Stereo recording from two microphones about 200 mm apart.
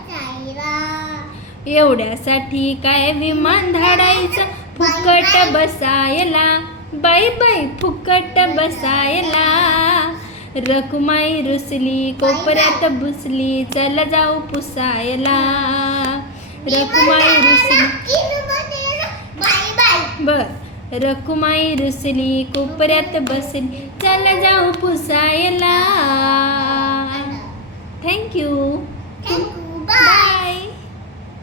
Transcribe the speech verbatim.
एवढ्यासाठी काय विमान धाडायचं फुकट बसायला, बाई बाई फुकट बसायला. रखुमाई रुसली कोपऱ्यात बुसली, चला जाऊ पुसायला. रखुमाई रुसली बर रखुमाई रुसली कोपऱ्यात बसली, चला जाऊ पुसायला. थँक्यू. बाय.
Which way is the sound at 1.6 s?
35° left (ahead or behind).